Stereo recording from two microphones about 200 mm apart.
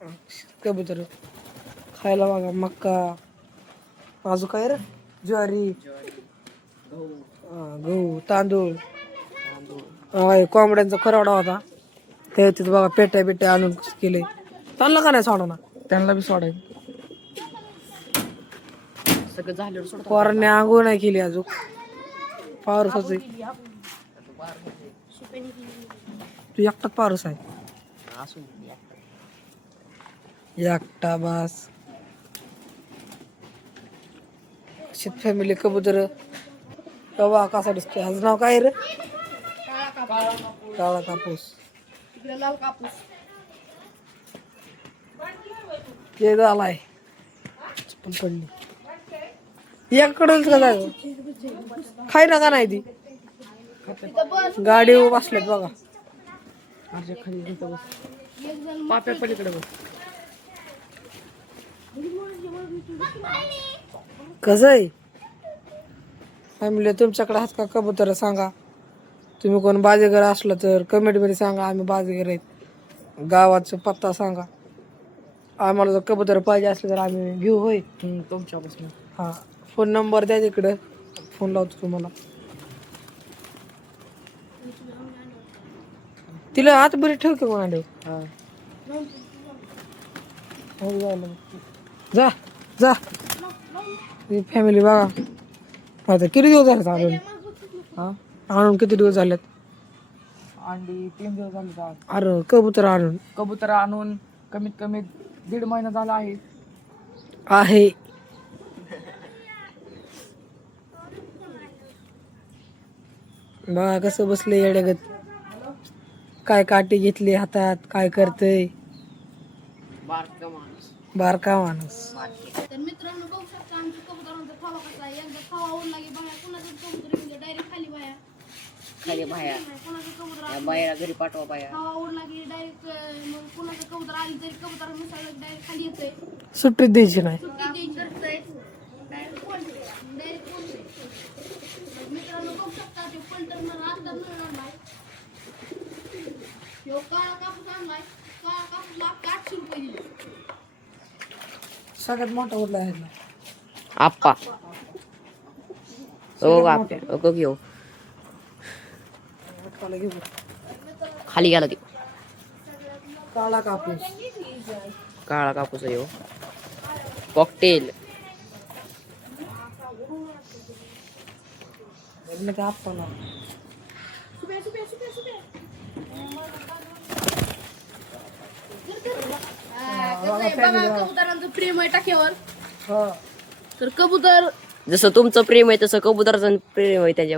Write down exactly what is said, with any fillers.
कबूतर खायला बघा मक्का, अजून काय रे, ज्वारी, गहू, तांदूळ, कोंबड्यांचा खरवडा होता ते तिथं बघा, पेट्या बिट्या आणून केले. त्यांना का नाही सोडवणार, त्यांना बी सोडायचं. सगळं झाल्यावर पोरांनी आंघोळ नाही केली अजून, पावरच तू एकटाच पारस आहे, एकटा बस. शेत फॅमिली कबूतर बाबा कसा दिसतो. ह्याचं नाव काय रे, काळा कापूस, लाल कापूस ते झालाय पण पडली एककडेच का जाय खाय ना का नाही ती गाडी बसल्यात बघा. पाप्या पलीकडे बस. कसं आहे फॅमिली, तुमच्याकडे हात का कबूतर सांगा. तुम्ही कोण बाजीगर असलं तर कमेंट मध्ये सांगा, आम्ही बाजीगर आहेत. गावाचा पत्ता सांगा. आम्हाला जर कबूतर पाहिजे असलं तर आम्ही घेऊ. होय तुमच्यापासून. हा फोन नंबर द्या तिकडं, फोन लावतो तुम्हाला. तिला आत बरी ठेव की कोणा ठेव. जा जा फॅमिली बघा. आता किती दिवस झाले आणून? हा आणून किती दिवस झालेत? अंडी तीन दिवस झाले. अरे कबूतर आणून कबूतर आणून कमीत कमी दीड महिना झाला आहे आहे बघा कसं बसले येड्यागत. काय काठी घेतली हातात, काय करतय बारका माणूस. बारका माणूस. तर मित्रांनो बघू शकता आमच्या कबुतरांचा खावा कसा आहे. एकदा खावा ओढला की बाहेर कुणाचं कबूतर येऊन डायरेक्ट खाली बाया खाली बाया कुणाचं कबूतर बाया घरी पाठवा बाया. खावा ओढला की डायरेक्ट मग कुणाचं कबूतर आली तरी कबूतर मिसळलं डायरेक्ट खाली येतंय. सुट्टी द्यायची नाही. सुट्टी द्यायची डायरेक्ट पलटते डायरेक्ट पलटते. मित्रांनो बघू शकता ते पलटर म्हणून अंदर मिळणार नाही. यो काळा कापूस आणलाय. काळा कापूसला आठशे रुपये दिले. सगळ्यात मोठा उरला आहे ना आप्पा. ओ आप्पा ओ घेऊ खाली गेला ते. काळा कापूस काळा कापूस आहे. कॉकटेल आप्पा ना कबुतरांचं प्रेम आहे टाक्यावर. तर कबूतर जसं तुमचं प्रेम आहे तसं कबुतराचं प्रेम आहे त्याच्यावर.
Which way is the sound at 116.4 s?
5° left (ahead or behind).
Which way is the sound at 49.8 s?
10° left (ahead or behind).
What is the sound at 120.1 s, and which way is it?
A woman's voice, 10° left (ahead or behind).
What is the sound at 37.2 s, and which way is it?
Speech, centre (ahead or behind).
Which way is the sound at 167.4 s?
Centre (ahead or behind).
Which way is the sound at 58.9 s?
50° left (ahead or behind).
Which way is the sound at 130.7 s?
50° left (ahead or behind).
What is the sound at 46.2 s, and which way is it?
Speech, 5° left (ahead or behind).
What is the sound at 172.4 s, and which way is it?
A woman's voice, 50° right (ahead or behind).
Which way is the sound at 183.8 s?
60° right (ahead or behind).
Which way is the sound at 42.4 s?
60° left (ahead or behind).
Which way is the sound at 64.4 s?
10° left (ahead or behind).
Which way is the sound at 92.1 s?
40° left (ahead or behind).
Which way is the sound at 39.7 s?
45° left (ahead or behind).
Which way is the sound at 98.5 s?
5° left (ahead or behind).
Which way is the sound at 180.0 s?
50° right (ahead or behind).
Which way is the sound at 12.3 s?
10° left (ahead or behind).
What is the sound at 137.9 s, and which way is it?
A woman's voice, 50° right (ahead or behind).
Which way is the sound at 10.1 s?
15° left (ahead or behind).